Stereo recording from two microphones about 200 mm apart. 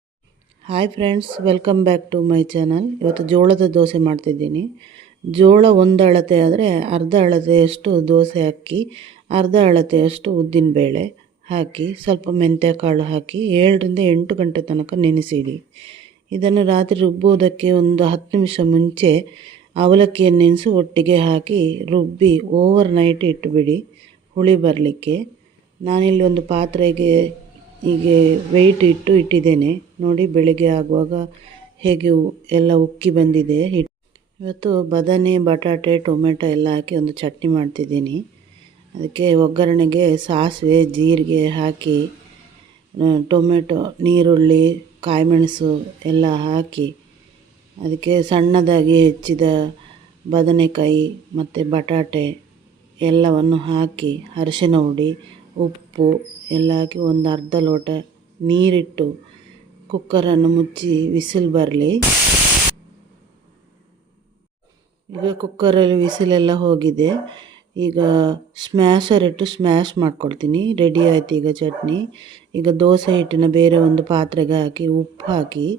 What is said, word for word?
Hi friends, welcome back to my channel. ಇವತ್ತು ಜೋಳದ ದೋಸೆ ಮಾಡ್ತಿದ್ದೀನಿ. ಜೋಳ ಒಂದು ಅಳತೆ ಆದರೆ ಅರ್ಧ ಅಳತೆಯಷ್ಟು ದೋಸೆ ಅಕ್ಕಿ, ಅರ್ಧ ಅಳತೆಯಷ್ಟು ಉದ್ದಿನಬೇಳೆ ಹಾಕಿ ಸ್ವಲ್ಪ ಮೆಂತ್ಯ ಕಾಳು ಹಾಕಿ ಏಳರಿಂದ ಎಂಟು ಗಂಟೆ ತನಕ ನೆನೆಸಿಡಿ. ಇದನ್ನು ರಾತ್ರಿ ರುಬ್ಬೋದಕ್ಕೆ ಒಂದು ಹತ್ತು ನಿಮಿಷ ಮುಂಚೆ ಅವಲಕ್ಕಿಯನ್ನು ನೆನೆಸಿ ಒಟ್ಟಿಗೆ ಹಾಕಿ ರುಬ್ಬಿ ಓವರ್ ನೈಟ್ ಇಟ್ಟುಬಿಡಿ ಹುಳಿ ಬರಲಿಕ್ಕೆ. ನಾನಿಲ್ಲಿ ಒಂದು ಪಾತ್ರೆಗೆ ಹೀಗೆ ವೆಯ್ಟ್ ಇಟ್ಟು ಇಟ್ಟಿದ್ದೇನೆ. ನೋಡಿ, ಬೆಳಗ್ಗೆ ಆಗುವಾಗ ಹೇಗೆ ಎಲ್ಲ ಉಕ್ಕಿ ಬಂದಿದೆ. ಇವತ್ತು ಬದನೆ, ಬಟಾಟೆ, ಟೊಮೆಟೊ ಎಲ್ಲ ಹಾಕಿ ಒಂದು ಚಟ್ನಿ ಮಾಡ್ತಿದ್ದೀನಿ. ಅದಕ್ಕೆ ಒಗ್ಗರಣೆಗೆ ಸಾಸಿವೆ, ಜೀರಿಗೆ ಹಾಕಿ ಟೊಮೆಟೊ, ನೀರುಳ್ಳಿ, ಕಾಯಿಮೆಣಸು ಎಲ್ಲ ಹಾಕಿ ಅದಕ್ಕೆ ಸಣ್ಣದಾಗಿ ಹೆಚ್ಚಿದ ಬದನೆಕಾಯಿ ಮತ್ತು ಬಟಾಟೆ ಎಲ್ಲವನ್ನು ಹಾಕಿ ಅರಿಶಿನ ಹುಡಿ, ಉಪ್ಪು ಎಲ್ಲ ಹಾಕಿ ಒಂದು ಅರ್ಧ ಲೋಟ ನೀರಿಟ್ಟು ಕುಕ್ಕರನ್ನು ಮುಚ್ಚಿ ವಿಸಿಲ್ ಬರಲಿ. ಈಗ ಕುಕ್ಕರಲ್ಲಿ ವಿಸಿಲೆಲ್ಲ ಹೋಗಿದೆ. ಈಗ ಸ್ಮ್ಯಾಶರ್ ಇಟ್ಟು ಸ್ಮ್ಯಾಶ್ ಮಾಡ್ಕೊಳ್ತೀನಿ. ರೆಡಿ ಆಯ್ತು ಈಗ ಚಟ್ನಿ. ಈಗ ದೋಸೆ ಹಿಟ್ಟಿನ ಬೇರೆ ಒಂದು ಪಾತ್ರೆಗೆ ಹಾಕಿ ಉಪ್ಪು ಹಾಕಿ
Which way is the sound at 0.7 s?
25° right (ahead or behind).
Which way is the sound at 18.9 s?
25° right (ahead or behind).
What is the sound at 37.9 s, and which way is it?
Speech, 25° right (ahead or behind).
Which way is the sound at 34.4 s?
25° right (ahead or behind).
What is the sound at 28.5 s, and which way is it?
Speech, 30° right (ahead or behind).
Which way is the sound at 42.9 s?
25° right (ahead or behind).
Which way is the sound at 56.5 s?
25° right (ahead or behind).